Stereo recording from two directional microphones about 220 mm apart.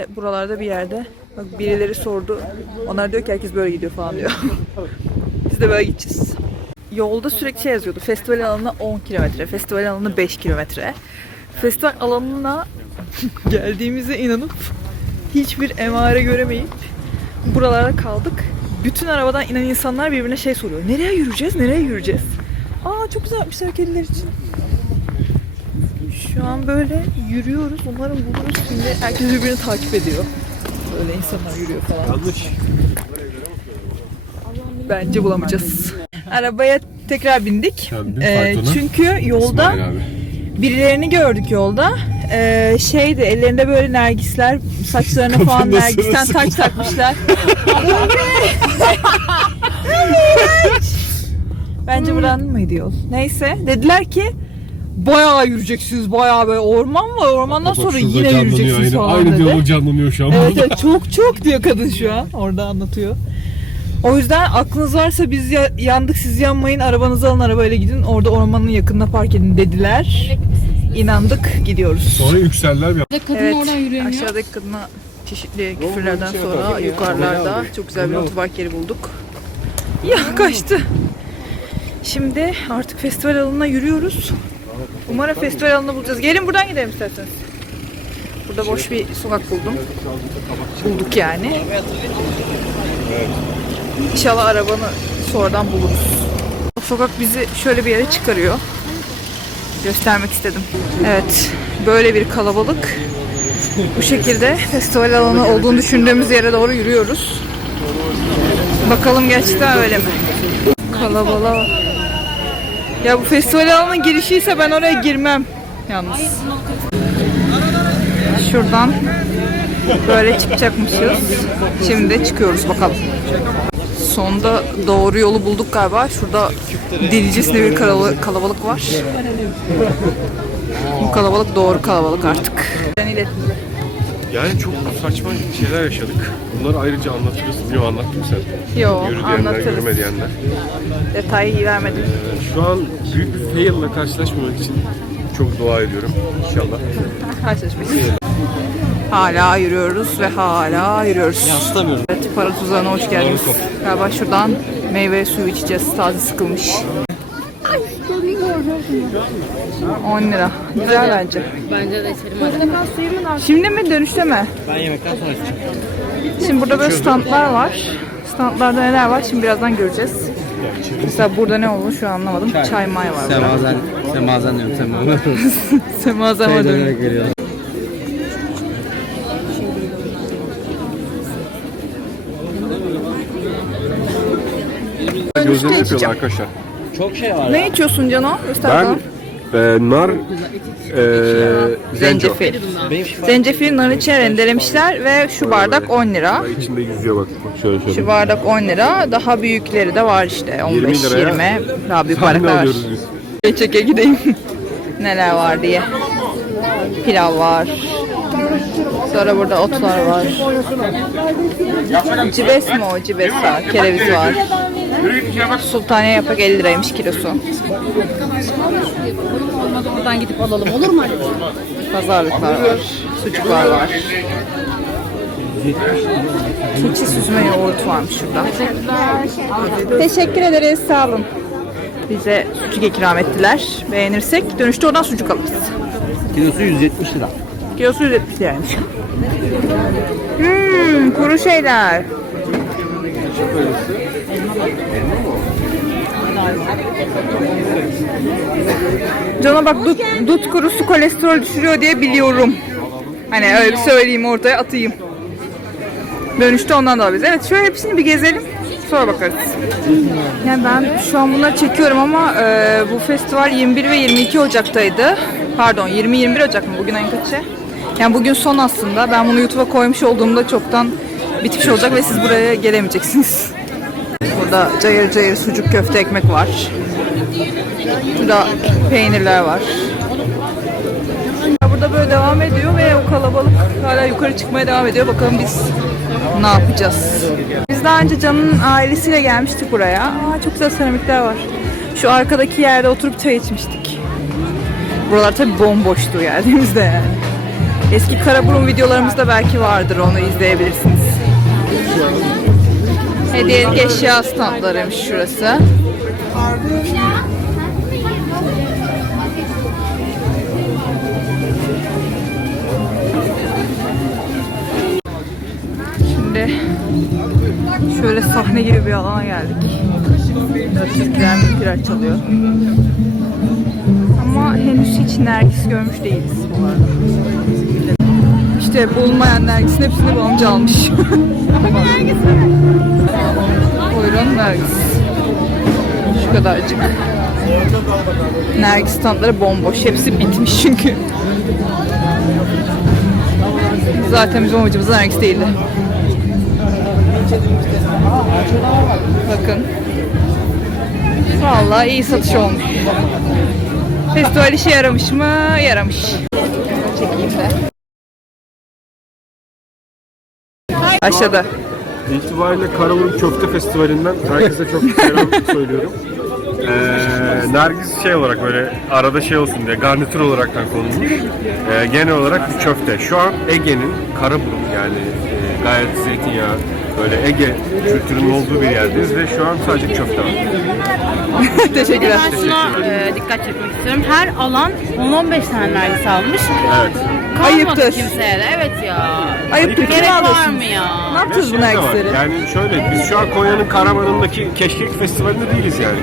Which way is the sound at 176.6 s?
45° left (ahead or behind).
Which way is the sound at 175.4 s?
Centre (ahead or behind).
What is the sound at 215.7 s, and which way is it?
Speech, 5° right (ahead or behind).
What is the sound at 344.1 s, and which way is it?
Speech, 5° right (ahead or behind).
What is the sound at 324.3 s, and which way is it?
Speech, 5° left (ahead or behind).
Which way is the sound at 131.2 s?
5° left (ahead or behind).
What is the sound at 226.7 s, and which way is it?
Speech, 10° right (ahead or behind).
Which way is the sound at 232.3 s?
5° left (ahead or behind).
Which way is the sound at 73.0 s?
40° left (ahead or behind).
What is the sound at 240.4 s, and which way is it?
Speech, 10° left (ahead or behind).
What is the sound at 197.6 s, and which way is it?
Speech, 25° right (ahead or behind).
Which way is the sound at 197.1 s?
15° right (ahead or behind).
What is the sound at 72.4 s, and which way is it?
Speech, 25° left (ahead or behind).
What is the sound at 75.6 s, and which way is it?
Speech, 5° right (ahead or behind).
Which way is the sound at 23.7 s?
40° right (ahead or behind).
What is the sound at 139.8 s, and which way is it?
Speech, 10° left (ahead or behind).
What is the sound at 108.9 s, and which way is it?
Speech, 5° left (ahead or behind).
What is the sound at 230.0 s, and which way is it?
A woman's voice, 20° right (ahead or behind).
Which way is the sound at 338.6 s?
10° left (ahead or behind).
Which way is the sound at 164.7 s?
40° left (ahead or behind).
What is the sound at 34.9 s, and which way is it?
Speech, 5° right (ahead or behind).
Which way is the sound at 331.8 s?
50° left (ahead or behind).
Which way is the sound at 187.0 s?
35° left (ahead or behind).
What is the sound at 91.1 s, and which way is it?
Speech, centre (ahead or behind).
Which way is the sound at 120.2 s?
10° left (ahead or behind).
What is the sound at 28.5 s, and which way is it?
Speech, 45° right (ahead or behind).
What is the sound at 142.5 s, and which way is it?
Speech, 20° left (ahead or behind).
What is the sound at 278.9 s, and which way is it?
Speech, 5° right (ahead or behind).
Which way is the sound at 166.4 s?
Centre (ahead or behind).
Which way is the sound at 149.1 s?
Centre (ahead or behind).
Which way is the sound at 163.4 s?
5° right (ahead or behind).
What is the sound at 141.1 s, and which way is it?
Speech, 10° right (ahead or behind).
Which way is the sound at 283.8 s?
5° right (ahead or behind).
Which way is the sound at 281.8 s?
10° right (ahead or behind).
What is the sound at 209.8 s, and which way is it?
Speech, 10° right (ahead or behind).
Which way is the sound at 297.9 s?
5° left (ahead or behind).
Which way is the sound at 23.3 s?
25° right (ahead or behind).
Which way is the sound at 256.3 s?
Centre (ahead or behind).